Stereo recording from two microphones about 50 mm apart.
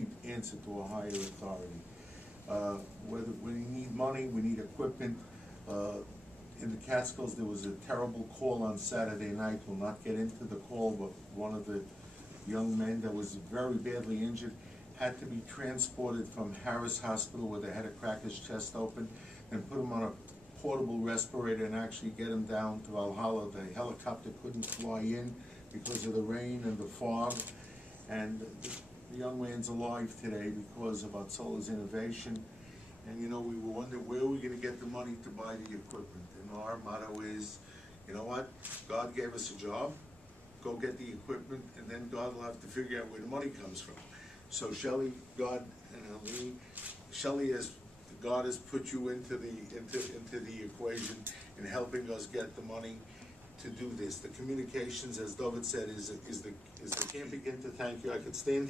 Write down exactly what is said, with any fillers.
answer to a higher authority. Uh, whether when you need money, we need equipment. Uh, in the Catskills, there was a terrible call on Saturday night. We'll not get into the call, but one of the young men that was very badly injured had to be transported from Harris Hospital, where they had to crack his chest open and put him on a portable respirator and actually get him down to Valhalla. The helicopter couldn't fly in because of the rain and the fog, and the young man's alive today because of Atzola's innovation. And you know, we were wondering where we're going to get the money to buy the equipment. And our motto is, you know what, God gave us a job, go get the equipment, and then God will have to figure out where the money comes from. So Shelley, God, and Ali, Shelley has, God has put you into the into into the equation in helping us get the money to do this. The communications, as David said, is is the is the can't begin to thank you. I could stand here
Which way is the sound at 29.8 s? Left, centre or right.
Centre.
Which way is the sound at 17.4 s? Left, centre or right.
Centre.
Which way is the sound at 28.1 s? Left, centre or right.
Centre.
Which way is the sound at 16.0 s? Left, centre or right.
Centre.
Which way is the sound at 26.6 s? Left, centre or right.
Centre.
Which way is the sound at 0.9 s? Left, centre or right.
Right.